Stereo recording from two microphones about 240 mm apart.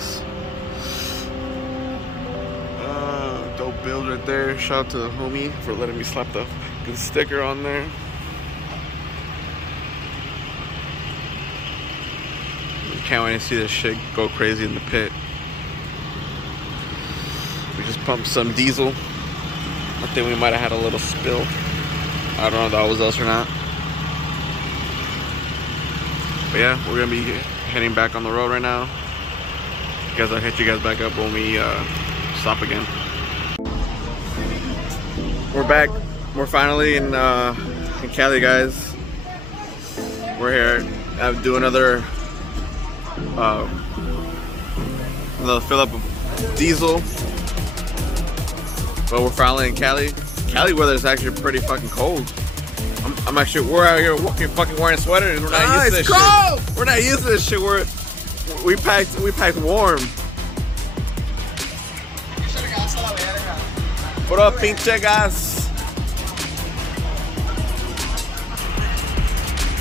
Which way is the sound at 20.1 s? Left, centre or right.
Centre.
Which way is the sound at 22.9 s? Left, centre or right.
Centre.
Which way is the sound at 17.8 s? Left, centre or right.
Centre.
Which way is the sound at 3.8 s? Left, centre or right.
Centre.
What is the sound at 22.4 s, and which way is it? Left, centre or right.
Speech, centre.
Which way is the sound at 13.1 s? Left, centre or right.
Centre.